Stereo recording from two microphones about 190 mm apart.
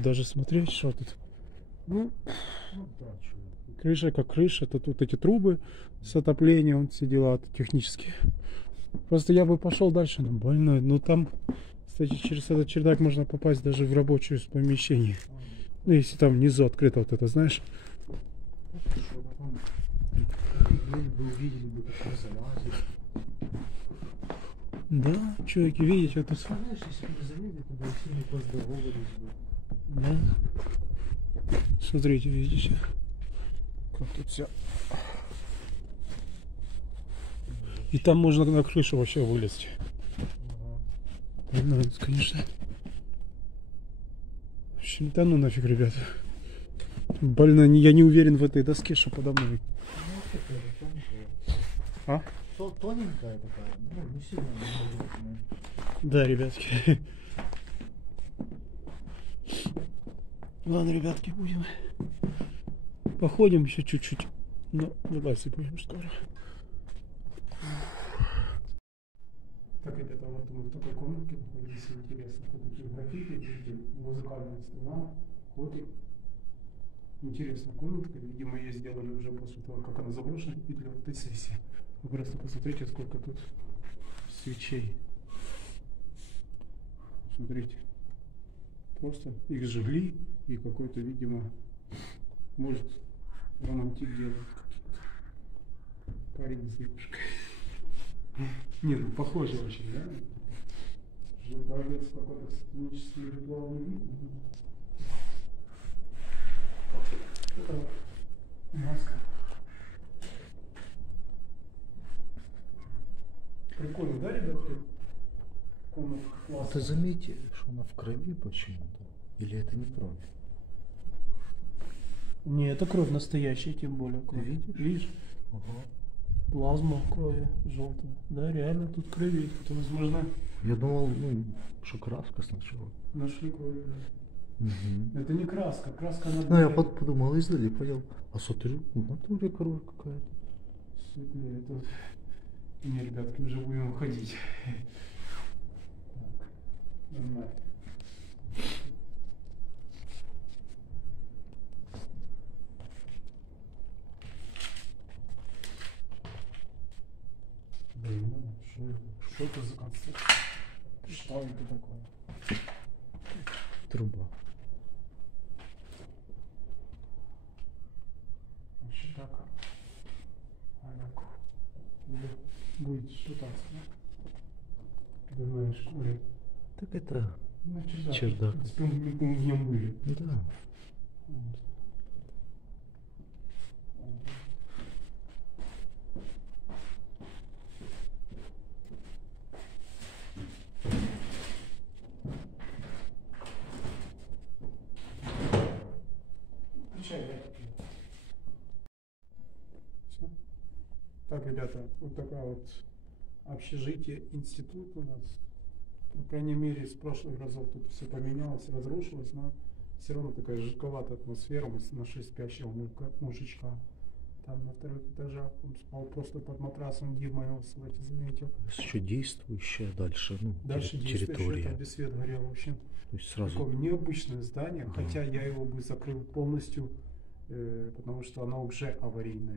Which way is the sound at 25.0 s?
50° left (ahead or behind).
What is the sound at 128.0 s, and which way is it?
Speech, 25° right (ahead or behind).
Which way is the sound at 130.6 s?
10° left (ahead or behind).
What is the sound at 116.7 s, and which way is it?
A man's voice, 20° left (ahead or behind).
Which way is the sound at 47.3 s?
40° left (ahead or behind).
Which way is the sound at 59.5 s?
45° left (ahead or behind).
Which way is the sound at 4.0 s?
35° left (ahead or behind).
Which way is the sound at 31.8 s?
50° left (ahead or behind).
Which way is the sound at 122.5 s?
20° right (ahead or behind).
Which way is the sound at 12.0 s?
25° left (ahead or behind).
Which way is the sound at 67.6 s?
20° left (ahead or behind).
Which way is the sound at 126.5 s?
25° right (ahead or behind).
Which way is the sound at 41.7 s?
60° left (ahead or behind).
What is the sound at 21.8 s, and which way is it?
Speech, 60° left (ahead or behind).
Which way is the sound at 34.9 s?
15° left (ahead or behind).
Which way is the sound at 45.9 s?
50° left (ahead or behind).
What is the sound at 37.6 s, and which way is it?
Speech, 35° left (ahead or behind).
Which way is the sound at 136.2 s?
25° left (ahead or behind).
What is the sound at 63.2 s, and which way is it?
Speech, 40° left (ahead or behind).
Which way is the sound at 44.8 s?
45° left (ahead or behind).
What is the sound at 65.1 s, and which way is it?
Speech, 35° left (ahead or behind).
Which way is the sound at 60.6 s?
45° left (ahead or behind).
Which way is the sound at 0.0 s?
40° left (ahead or behind).